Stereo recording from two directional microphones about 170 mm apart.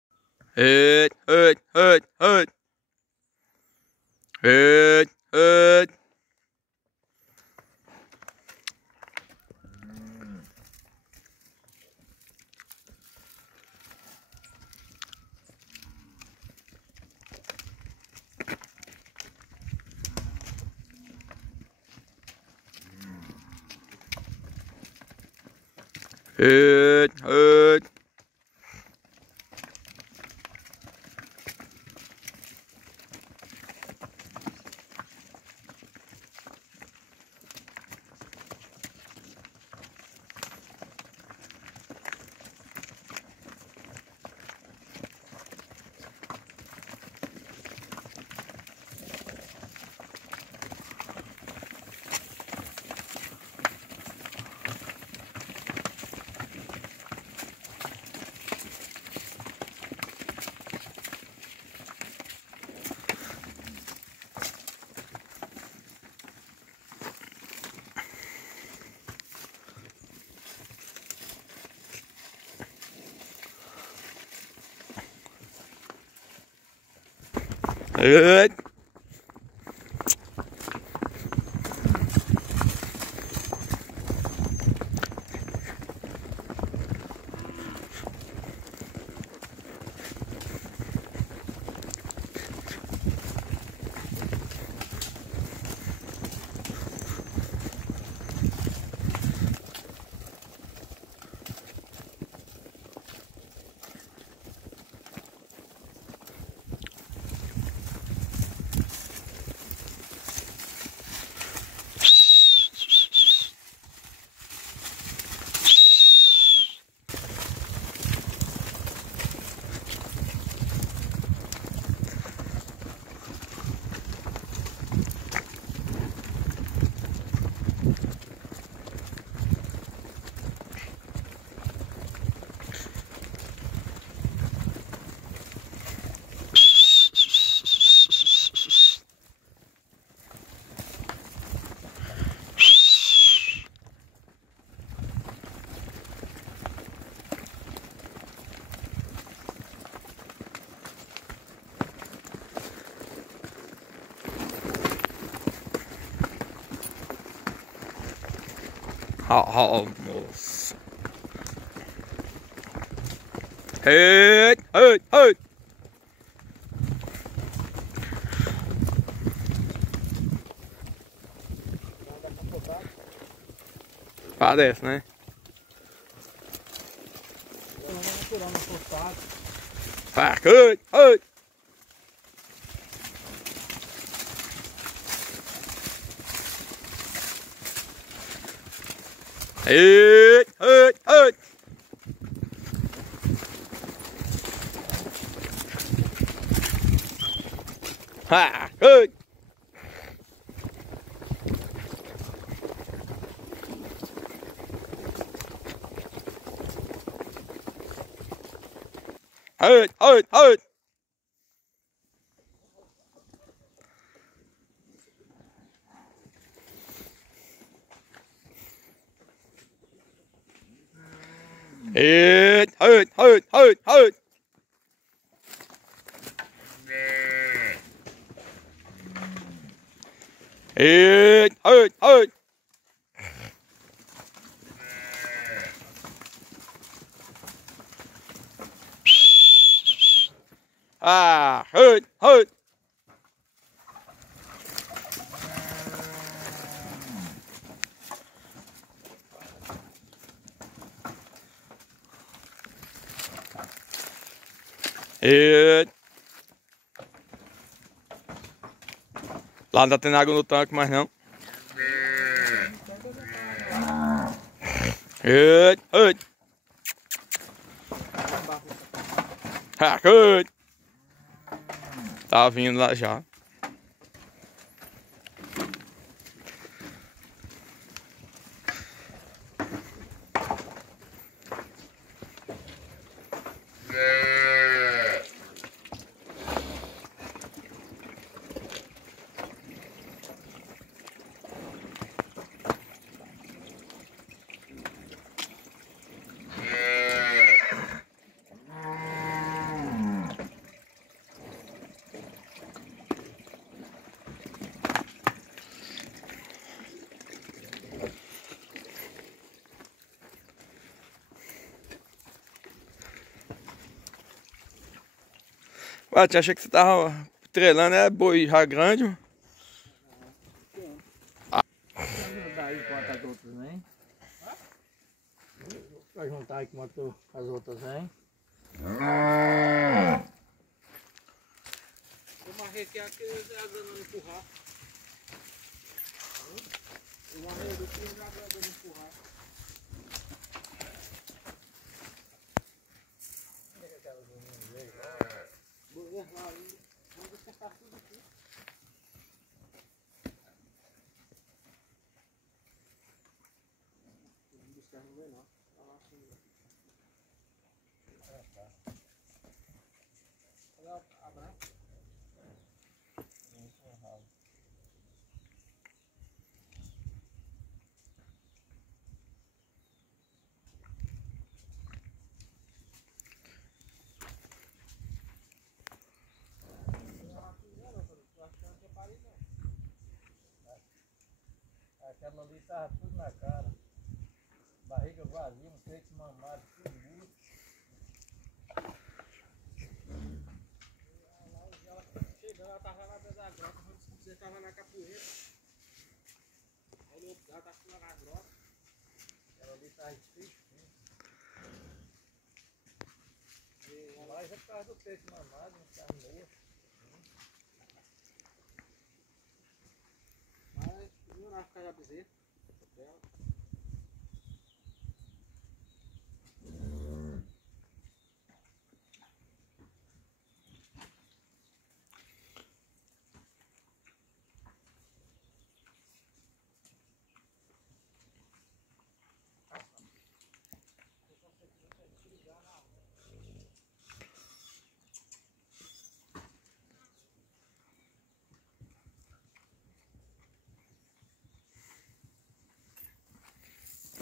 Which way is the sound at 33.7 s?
50° right (ahead or behind).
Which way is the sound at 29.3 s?
55° right (ahead or behind).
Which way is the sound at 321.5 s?
Centre (ahead or behind).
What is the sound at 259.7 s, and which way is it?
Speech, 5° right (ahead or behind).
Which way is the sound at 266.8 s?
10° right (ahead or behind).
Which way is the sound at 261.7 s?
80° right.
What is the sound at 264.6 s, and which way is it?
Dog, 5° right (ahead or behind).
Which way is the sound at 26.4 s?
5° right (ahead or behind).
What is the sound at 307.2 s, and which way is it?
Water, 75° right (ahead or behind).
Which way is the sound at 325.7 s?
35° right (ahead or behind).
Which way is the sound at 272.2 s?
5° right (ahead or behind).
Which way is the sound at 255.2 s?
10° right (ahead or behind).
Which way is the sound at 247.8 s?
10° right (ahead or behind).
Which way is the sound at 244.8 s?
20° right (ahead or behind).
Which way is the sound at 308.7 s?
60° right (ahead or behind).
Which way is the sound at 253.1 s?
Centre (ahead or behind).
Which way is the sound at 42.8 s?
45° right (ahead or behind).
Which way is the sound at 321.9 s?
10° right (ahead or behind).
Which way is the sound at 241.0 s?
5° right (ahead or behind).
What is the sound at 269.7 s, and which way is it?
Speech, 10° right (ahead or behind).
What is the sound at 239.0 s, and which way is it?
Whistle, 5° right (ahead or behind).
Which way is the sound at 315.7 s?
Centre (ahead or behind).